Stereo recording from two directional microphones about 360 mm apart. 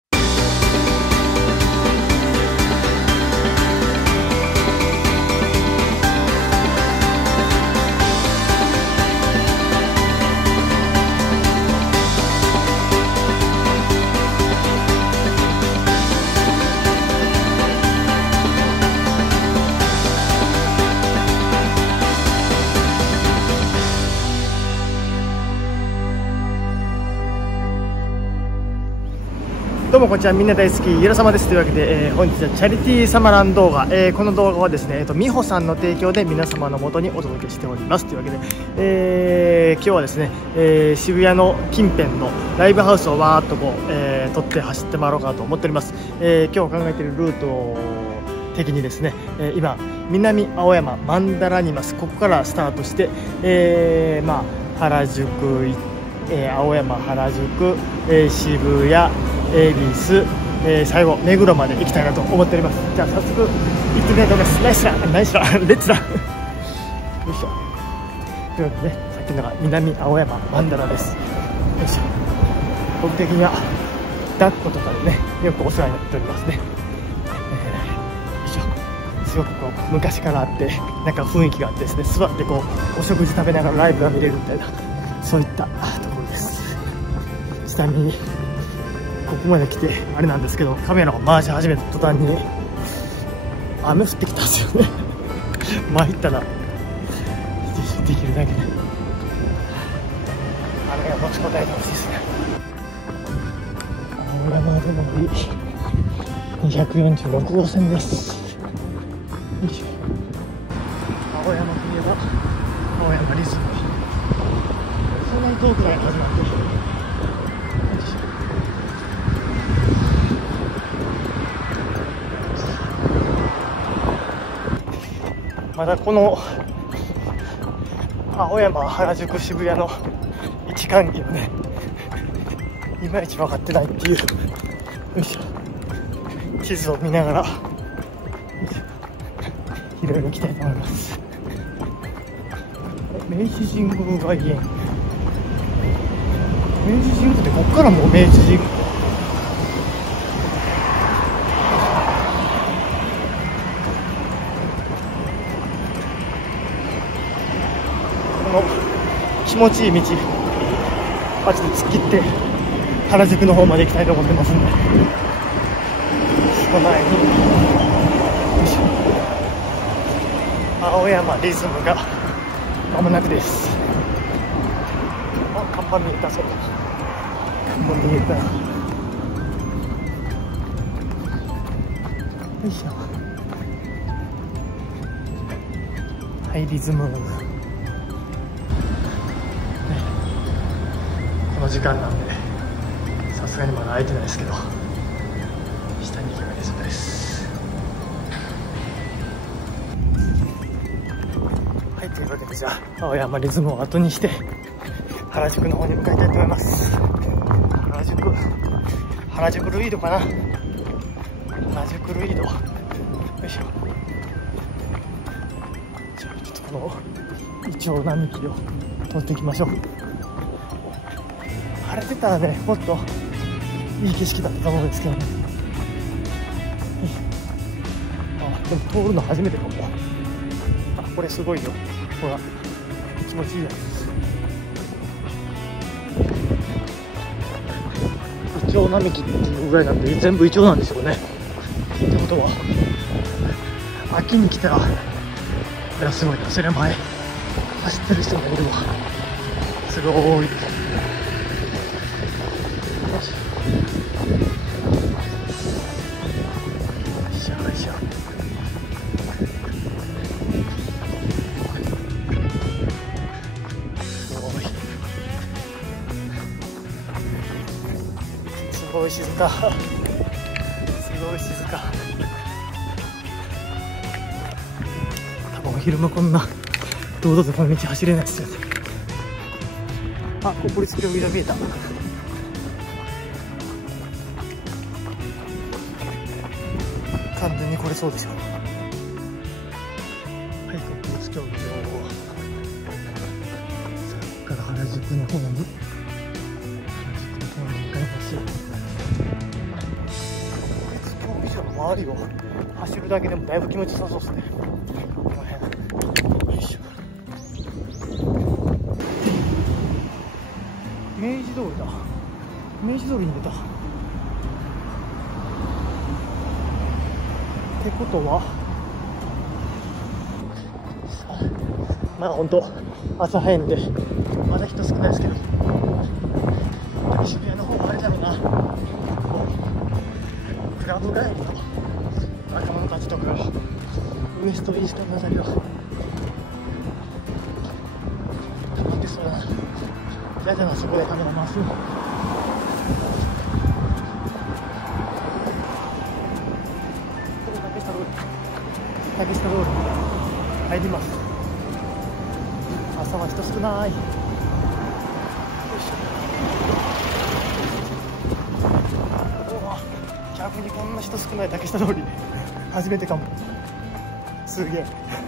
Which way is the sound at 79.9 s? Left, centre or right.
Centre.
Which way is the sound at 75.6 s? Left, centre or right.
Centre.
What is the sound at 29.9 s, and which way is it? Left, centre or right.
Speech, centre.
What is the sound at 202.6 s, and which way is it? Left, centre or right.
Speech, centre.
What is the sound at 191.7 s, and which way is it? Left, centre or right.
Speech, centre.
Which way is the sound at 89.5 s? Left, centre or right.
Centre.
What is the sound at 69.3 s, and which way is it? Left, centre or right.
Speech, centre.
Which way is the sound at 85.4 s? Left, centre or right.
Centre.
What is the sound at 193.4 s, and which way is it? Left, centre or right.
Speech, centre.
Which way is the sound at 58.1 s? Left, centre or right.
Centre.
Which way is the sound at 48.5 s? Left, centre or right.
Centre.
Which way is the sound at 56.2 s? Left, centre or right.
Centre.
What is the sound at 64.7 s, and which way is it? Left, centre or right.
Speech, centre.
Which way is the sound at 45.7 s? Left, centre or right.
Centre.